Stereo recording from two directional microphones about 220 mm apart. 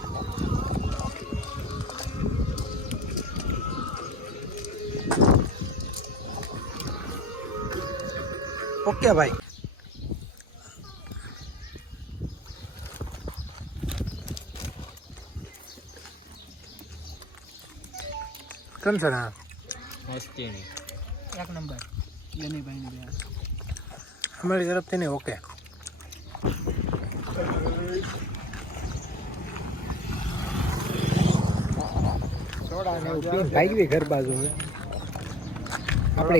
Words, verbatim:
Okay ભાઈ, કેમ છે ને મસ્તીની એક નંબર લેની ભાઈ ને અમારી તરફથી ને ઓકે. સોડા ને ભાઈ ઘર બાજુ આપણે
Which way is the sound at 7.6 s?
20° right (ahead or behind).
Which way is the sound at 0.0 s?
25° right (ahead or behind).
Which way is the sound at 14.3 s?
25° left (ahead or behind).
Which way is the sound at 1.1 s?
35° left (ahead or behind).